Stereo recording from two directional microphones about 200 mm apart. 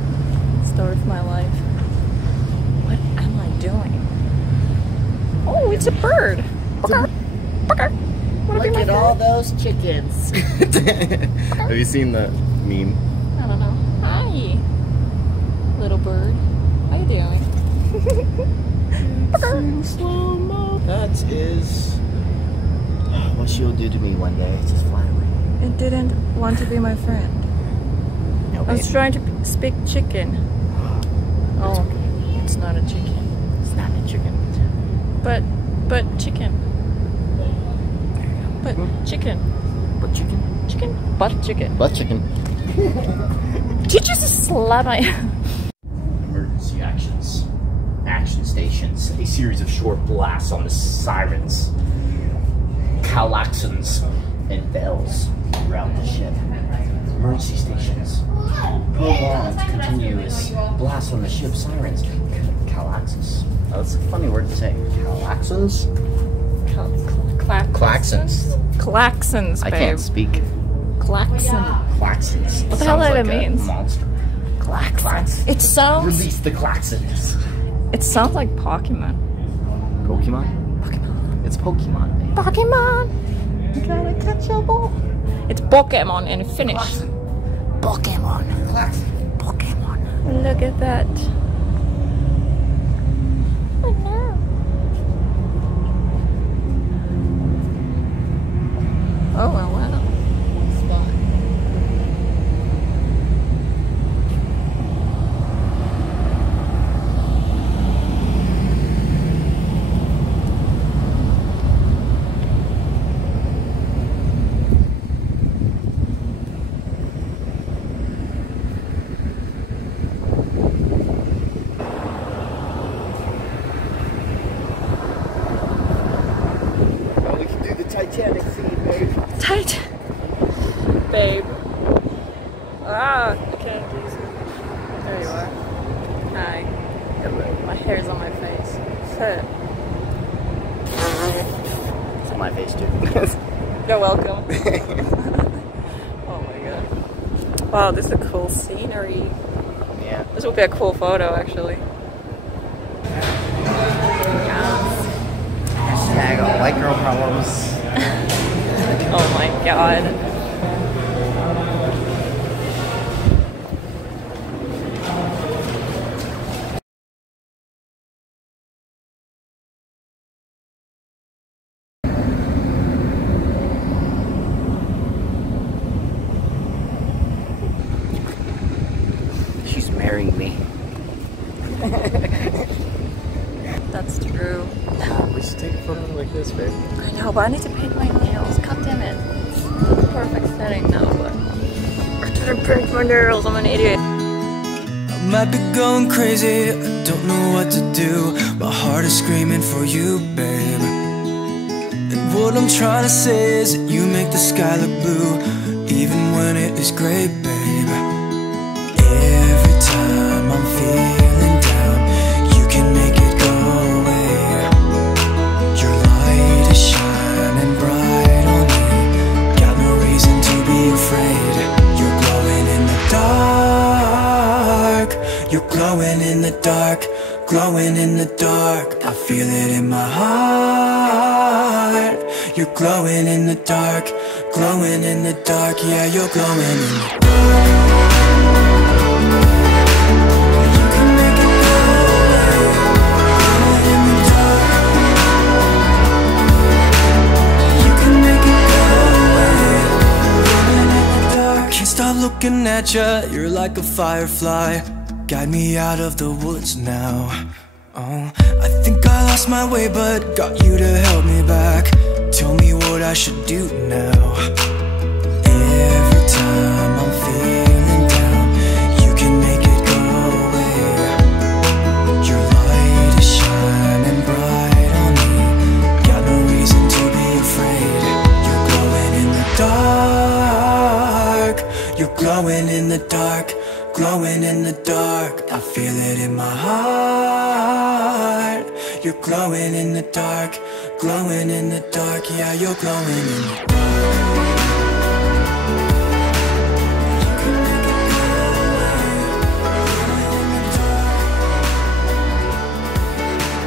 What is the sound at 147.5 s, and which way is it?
Speech, 10° right (ahead or behind).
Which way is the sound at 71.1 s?
25° left (ahead or behind).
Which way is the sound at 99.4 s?
15° left (ahead or behind).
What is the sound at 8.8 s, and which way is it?
Speech, 50° left (ahead or behind).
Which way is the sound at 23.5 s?
25° left (ahead or behind).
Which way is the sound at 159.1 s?
10° right (ahead or behind).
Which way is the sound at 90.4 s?
5° right (ahead or behind).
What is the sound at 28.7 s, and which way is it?
Speech, 10° right (ahead or behind).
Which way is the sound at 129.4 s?
Centre (ahead or behind).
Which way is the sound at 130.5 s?
20° right (ahead or behind).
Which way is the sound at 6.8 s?
15° left (ahead or behind).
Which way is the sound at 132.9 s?
5° right (ahead or behind).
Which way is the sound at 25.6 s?
15° right (ahead or behind).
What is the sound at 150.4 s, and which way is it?
Speech, 5° right (ahead or behind).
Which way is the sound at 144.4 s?
Centre (ahead or behind).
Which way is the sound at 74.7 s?
5° left (ahead or behind).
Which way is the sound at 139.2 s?
15° right (ahead or behind).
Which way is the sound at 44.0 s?
10° left (ahead or behind).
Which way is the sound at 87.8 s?
20° right (ahead or behind).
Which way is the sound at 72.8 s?
Centre (ahead or behind).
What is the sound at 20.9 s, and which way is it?
Speech, 30° left (ahead or behind).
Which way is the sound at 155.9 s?
5° right (ahead or behind).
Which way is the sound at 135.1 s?
15° right (ahead or behind).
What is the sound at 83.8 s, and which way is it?
A woman's voice, 10° right (ahead or behind).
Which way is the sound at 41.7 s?
20° left (ahead or behind).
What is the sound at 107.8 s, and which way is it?
Vehicle, 35° left (ahead or behind).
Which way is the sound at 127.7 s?
40° left (ahead or behind).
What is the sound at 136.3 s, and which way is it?
Vehicle, 10° right (ahead or behind).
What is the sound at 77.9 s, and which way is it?
A woman's voice, 10° right (ahead or behind).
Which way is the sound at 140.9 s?
Centre (ahead or behind).